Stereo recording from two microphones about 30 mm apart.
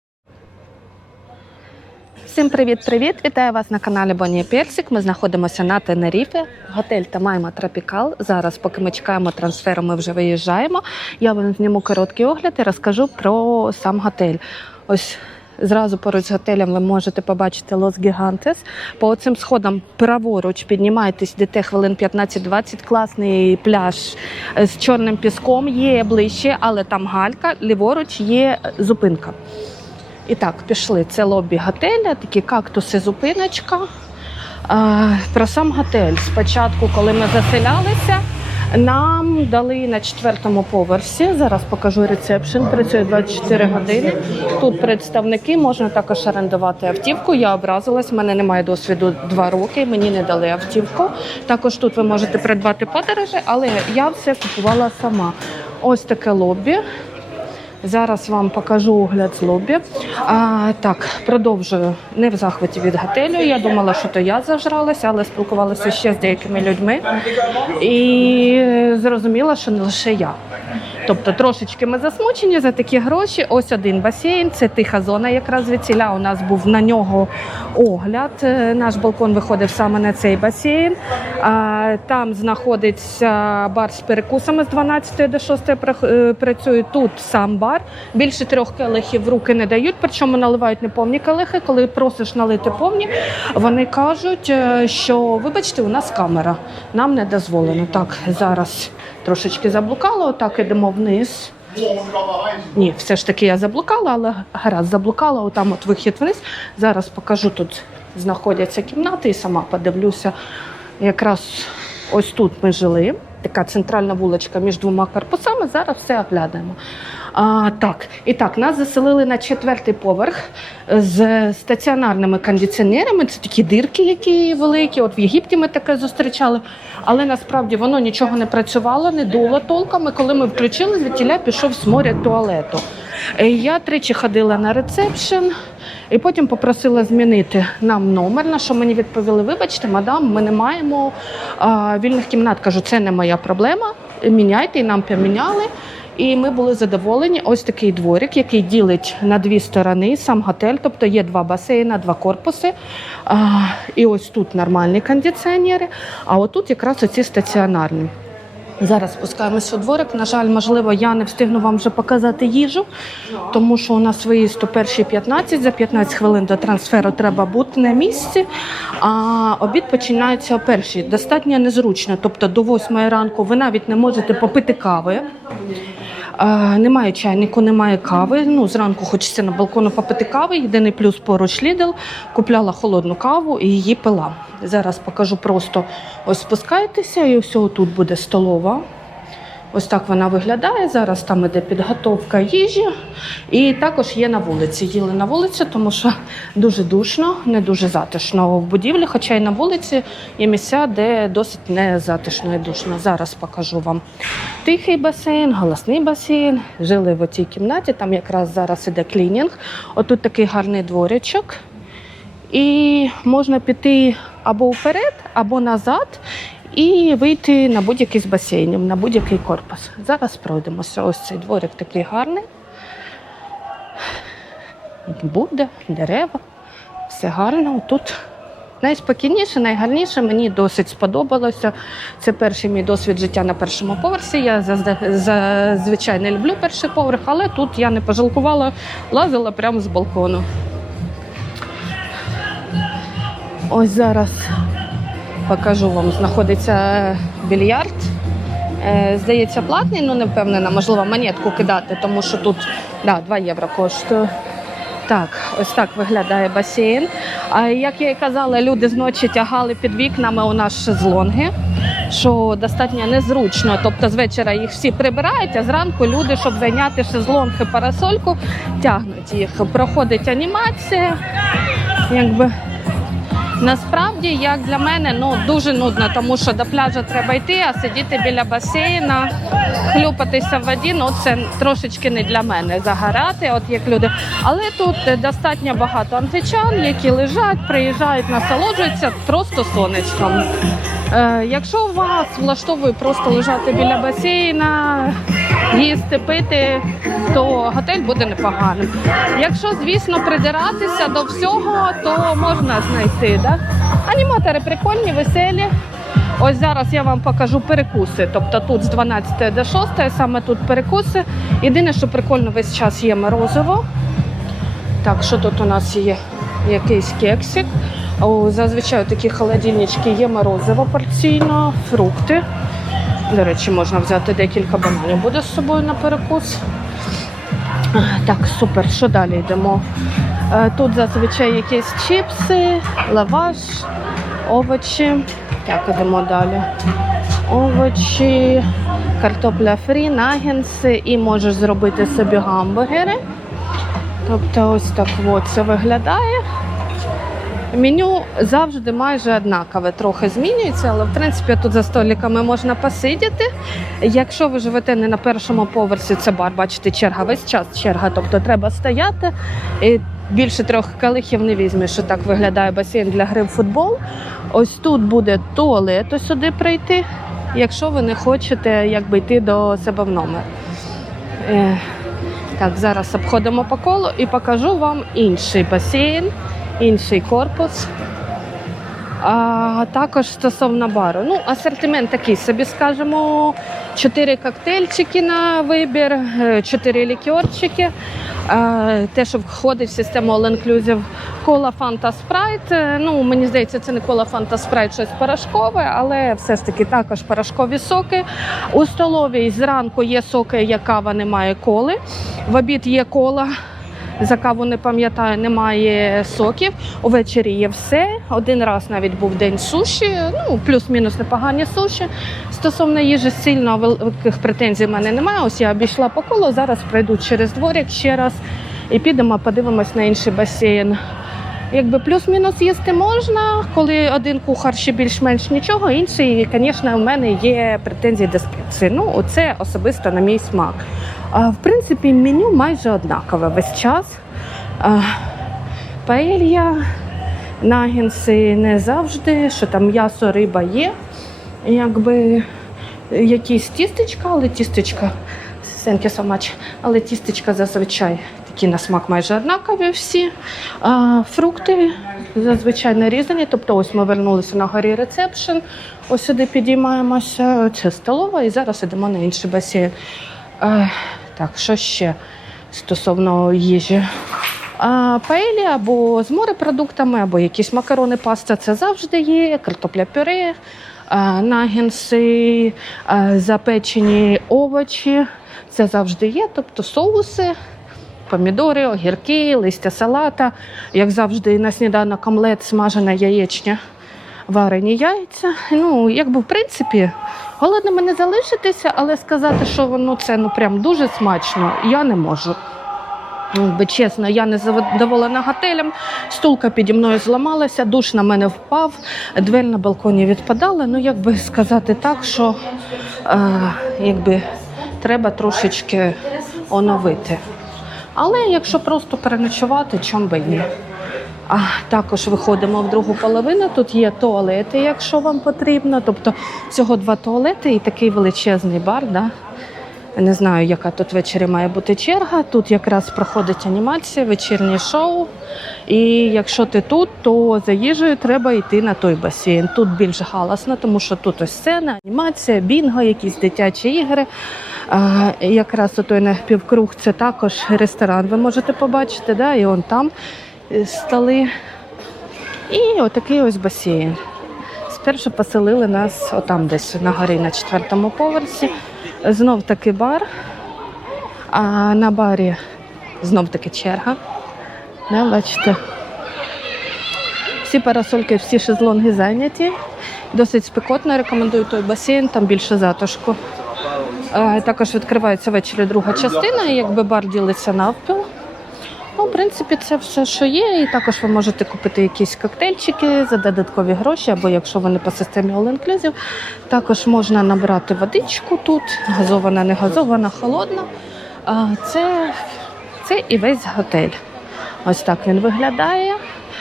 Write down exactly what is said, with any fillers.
Всім привіт-привіт! Вітаю вас на каналі Бонні Персик. Ми знаходимося на Тенеріфе, готель Тамайма Тропікал. Зараз, поки ми чекаємо трансферу, ми вже виїжджаємо. Я вам зніму короткий огляд і розкажу про сам готель. Ось зразу поруч з готелем ви можете побачити Лос Гігантес. По цим сходам праворуч піднімайтесь, йдете хвилин п'ятнадцять-двадцять. Класний пляж з чорним піском. Є ближче, але там галька. Ліворуч є зупинка. І так, пішли. Це лобі готеля, такі кактуси, зупиночка. А, про сам готель. Спочатку, коли ми заселялися, нам дали на четвертому поверсі. Зараз покажу ресепшн. Працює двадцять чотири години. Тут представники, можна також орендувати автівку. Я образилась, в мене немає досвіду два роки, мені не дали автівку. Також тут ви можете придбати подорожі, але я все купувала сама. Ось таке лобі. Зараз вам покажу огляд з лобі. А, так, продовжую. Не в захваті від готелю. Я думала, що то я зажралася, але спілкувалася ще з деякими людьми. І зрозуміла, що не лише я. Тобто трошечки ми засмучені за такі гроші. Ось один басейн, це тиха зона якраз звідсіля. У нас був на нього огляд. Наш балкон виходив саме на цей басейн. А, там знаходиться бар з перекусами з дванадцятої до шостої працює. Тут сам бар. Більше трьох келихів в руки не дають, причому наливають не повні келихи. Коли просиш налити повні, вони кажуть, що вибачте, у нас камера, нам не дозволено. Так, зараз трошечки заблукало, отак ідемо вниз. Ні, все ж таки я заблукала, але гаразд, заблукала, отам от вихід вниз. Зараз покажу, тут знаходяться кімнати і сама подивлюся. Якраз ось тут ми жили. Така центральна вуличка між двома корпусами, зараз все оглядаємо. А, так, і так, нас заселили на четвертий поверх з стаціонарними кондиціонерами. Це такі дирки, які великі, от в Єгипті ми таке зустрічали. Але насправді воно нічого не працювало, не дуло толком. І коли ми включили, звідтіля пішов сморід туалету. Я тричі ходила на ресепшн і потім попросила змінити нам номер, на що мені відповіли, вибачте, мадам, ми не маємо а, вільних кімнат. Кажу, це не моя проблема, міняйте, і нам поміняли. І ми були задоволені. Ось такий дворик, який ділить на дві сторони сам готель, тобто є два басейни, два корпуси. А, і ось тут нормальні кондиціонери, а отут якраз оці стаціонарні. Зараз спускаємося у дворик. На жаль, можливо, я не встигну вам вже показати їжу, тому що у нас виїзд о першій п'ятнадцять, за п'ятнадцять хвилин до трансферу треба бути на місці, а обід починається о першій. Достатньо незручно, тобто до восьмої ранку ви навіть не можете попити кави. А, немає чайнику, немає кави. Ну, зранку хочеться на балкону попити кави. Єдиний плюс поруч Лідл. Купляла холодну каву і її пила. Зараз покажу просто. Ось спускайтеся і ось тут буде столова. Ось так вона виглядає. Зараз там іде підготовка їжі. І також є на вулиці. Їли на вулиці, тому що дуже душно, не дуже затишно в будівлі. Хоча й на вулиці є місця, де досить не затишно і душно. Зараз покажу вам тихий басейн, голосний басейн. Жили в цій кімнаті, там якраз зараз іде клінінг. Отут такий гарний дворичок. І можна піти або вперед, або назад. І вийти на будь-який з басейнів, на будь-який корпус. Зараз пройдемося. Ось цей дворик такий гарний. Буде, дерева, все гарно. Тут найспокійніше, найгарніше, мені досить сподобалося. Це перший мій досвід життя на першому поверсі. Я зазвичай не люблю перший поверх, але тут я не пожалкувала, лазила прямо з балкону. Ось зараз покажу вам, знаходиться більярд. Здається, платний, ну не впевнена, можливо, монетку кидати, тому що тут да, два євро коштує. Так, ось так виглядає басейн. А як я і казала, люди зночі тягали під вікнами у нас шезлонги, що достатньо незручно. Тобто з вечора їх всі прибирають, а зранку люди, щоб зайняти шезлонг і парасольку, тягнуть їх. Проходить анімація, якби. Насправді, як для мене, ну, дуже нудно, тому що до пляжу треба йти, а сидіти біля басейна, хлюпатися в воді, ну, це трошечки не для мене, загорати, от як люди. Але тут достатньо багато англічан, які лежать, приїжджають, насолоджуються просто сонечком. Е, якщо вас влаштовує просто лежати біля басейна, їсти, пити, то готель буде непоганим. Якщо, звісно, придиратися до всього, то можна знайти. Да? Аніматори прикольні, веселі. Ось зараз я вам покажу перекуси. Тобто тут з дванадцятої до шостої, саме тут перекуси. Єдине, що прикольно, весь час є морозиво. Так, що тут у нас є? Якийсь кексик. О, зазвичай такі холодильнички є морозиво порційно, фрукти. До речі, можна взяти декілька бананів, буде з собою на перекус. Так, супер, що далі йдемо? Тут зазвичай якісь чіпси, лаваш, овочі. Так, йдемо далі. Овочі, картопля фрі, наггетси і можеш зробити собі гамбургери. Тобто ось так от це виглядає. Меню завжди майже однакове, трохи змінюється, але в принципі тут за столиками можна посидіти. Якщо ви живете не на першому поверсі, це бар, бачите, черга, весь час черга, тобто треба стояти. І більше трьох калихів не візьмеш, що так виглядає басейн для гри в футбол. Ось тут буде туалет, ось сюди прийти, якщо ви не хочете якби йти до себе в номер. Так, зараз обходимо по колу і покажу вам інший басейн. Інший корпус. А також стосовно бару. Ну, асортимент такий собі, скажімо, чотири коктейльчики на вибір, чотири лікерчики. Те, що входить в систему all-inclusive, кола, фанта, спрайт. Ну, мені здається, це не кола, фанта, спрайт, щось порошкове, але все ж таки також порошкові соки. У столовій зранку є соки, є кава, немає коли. В обід є кола. За каву не пам'ятаю, немає соків. Увечері є все. Один раз навіть був день суші, ну, плюс-мінус непогані суші. Стосовно їжі сильно великих претензій в мене немає. Ось я обійшла по колу, зараз пройду через дворик ще раз і підемо, подивимось на інший басейн. Якби плюс-мінус їсти можна, коли один кухар ще більш-менш нічого, інший, звісно, в мене є претензії до спеції. Ну, оце особисто на мій смак. В принципі, меню майже однакове весь час. Паелья, наггетси не завжди, що там м'ясо, риба є. Якби якісь тістечка, але тістечка, thank you so much, але тістечка зазвичай такі на смак майже однакові всі. Фрукти зазвичай нарізані, тобто ось ми вернулися на горі ресепшн, ось сюди підіймаємося, це столова і зараз йдемо на інший басейн. Так, що ще стосовно їжі? Паелі або з морепродуктами, або якісь макарони, паста, це завжди є, картопля-пюре, наггетси, запечені овочі, це завжди є, тобто соуси, помідори, огірки, листя салата, як завжди на сніданок омлет, смажена яєчня, варені яйця. Ну, якби в принципі, голодними не залишитися, але сказати, що воно це ну прям дуже смачно, я не можу. Ну, чесно, я не задоволена готелем, стулка піді мною зламалася, душ на мене впав, двері на балконі відпадали. Ну, якби сказати так, що е, якби треба трошечки оновити. Але якщо просто переночувати, чом би ні. А також виходимо в другу половину, тут є туалети, якщо вам потрібно, тобто всього два туалети і такий величезний бар, да? Не знаю, яка тут ввечері має бути черга, тут якраз проходить анімація, вечірнє шоу, і якщо ти тут, то за їжею треба йти на той басейн. Тут більш галасно, тому що тут ось сцена, анімація, бінго, якісь дитячі ігри. А, якраз отой напівкруг, це також ресторан, ви можете побачити, да? І он там столи. І отакий ось басейн. Спершу поселили нас отам десь на горі на четвертому поверсі. Знов таки бар, а на барі знов таки черга. Да, бачите? Всі парасольки, всі шезлонги зайняті. Досить спекотно, рекомендую той басейн, там більше затишку. А, також відкривається ввечері друга частина, і якби бар ділиться навпіл. Ну, в принципі, це все, що є. І також ви можете купити якісь коктейльчики за додаткові гроші, або якщо вони по системі all-inclusive, також можна набрати водичку тут, газована, не газована, холодна. Це, це і весь готель. Ось так він виглядає.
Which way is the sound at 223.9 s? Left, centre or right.
Left.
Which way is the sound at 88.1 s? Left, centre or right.
Centre.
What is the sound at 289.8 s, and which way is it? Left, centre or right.
Speech, right.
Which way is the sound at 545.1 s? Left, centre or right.
Left.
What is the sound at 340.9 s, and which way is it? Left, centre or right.
A woman's voice, centre.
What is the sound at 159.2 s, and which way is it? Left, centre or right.
A woman's voice, centre.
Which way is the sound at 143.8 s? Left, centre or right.
Left.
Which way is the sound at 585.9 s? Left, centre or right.
Centre.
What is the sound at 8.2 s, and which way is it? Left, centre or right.
A woman's voice, left.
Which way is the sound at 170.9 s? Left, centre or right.
Centre.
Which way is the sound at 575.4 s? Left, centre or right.
Left.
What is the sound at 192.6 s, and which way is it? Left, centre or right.
A woman's voice, centre.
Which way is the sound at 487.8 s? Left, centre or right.
Left.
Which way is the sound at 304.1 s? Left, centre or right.
Left.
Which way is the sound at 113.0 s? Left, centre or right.
Left.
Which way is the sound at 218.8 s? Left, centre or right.
Left.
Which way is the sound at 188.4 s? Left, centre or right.
Centre.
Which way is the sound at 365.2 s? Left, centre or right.
Left.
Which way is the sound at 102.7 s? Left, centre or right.
Centre.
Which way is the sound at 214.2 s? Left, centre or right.
Centre.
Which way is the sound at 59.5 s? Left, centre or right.
Centre.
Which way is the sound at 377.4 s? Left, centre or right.
Centre.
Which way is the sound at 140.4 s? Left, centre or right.
Centre.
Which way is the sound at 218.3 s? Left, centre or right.
Left.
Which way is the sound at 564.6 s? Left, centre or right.
Centre.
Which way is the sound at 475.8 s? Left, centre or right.
Left.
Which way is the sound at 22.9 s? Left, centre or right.
Left.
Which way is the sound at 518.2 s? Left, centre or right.
Centre.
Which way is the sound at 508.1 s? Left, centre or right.
Left.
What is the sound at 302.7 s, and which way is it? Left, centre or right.
Speech, right.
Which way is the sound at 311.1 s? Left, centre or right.
Left.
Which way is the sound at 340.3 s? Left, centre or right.
Left.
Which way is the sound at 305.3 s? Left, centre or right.
Left.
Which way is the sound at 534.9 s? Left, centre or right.
Left.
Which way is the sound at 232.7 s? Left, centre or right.
Centre.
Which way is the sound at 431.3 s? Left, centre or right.
Left.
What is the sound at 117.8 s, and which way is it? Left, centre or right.
Speech, centre.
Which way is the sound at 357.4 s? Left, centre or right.
Left.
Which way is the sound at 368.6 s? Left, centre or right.
Left.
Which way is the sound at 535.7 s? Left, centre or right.
Left.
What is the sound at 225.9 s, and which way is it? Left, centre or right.
Speech, left.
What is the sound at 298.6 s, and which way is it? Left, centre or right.
Speech, right.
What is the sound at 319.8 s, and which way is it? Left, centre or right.
Speech, left.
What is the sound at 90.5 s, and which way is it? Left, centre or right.
Speech, left.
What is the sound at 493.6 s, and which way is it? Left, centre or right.
A woman's voice, centre.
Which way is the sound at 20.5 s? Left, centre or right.
Left.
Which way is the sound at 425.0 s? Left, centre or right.
Left.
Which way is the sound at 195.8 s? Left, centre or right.
Centre.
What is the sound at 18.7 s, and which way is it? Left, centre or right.
Speech, centre.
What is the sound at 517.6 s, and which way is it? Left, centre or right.
Speech, left.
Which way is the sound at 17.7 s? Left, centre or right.
Left.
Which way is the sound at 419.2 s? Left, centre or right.
Left.